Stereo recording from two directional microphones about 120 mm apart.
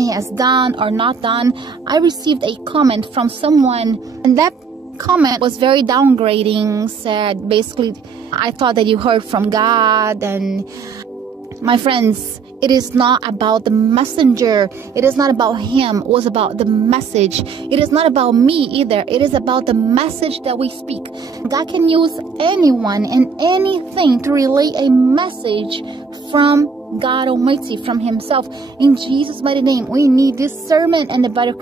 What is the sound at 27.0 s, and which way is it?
A woman's voice, 45° right (ahead or behind).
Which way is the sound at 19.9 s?
55° right (ahead or behind).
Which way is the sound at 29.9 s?
25° right (ahead or behind).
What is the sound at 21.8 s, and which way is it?
A child's voice, 45° right (ahead or behind).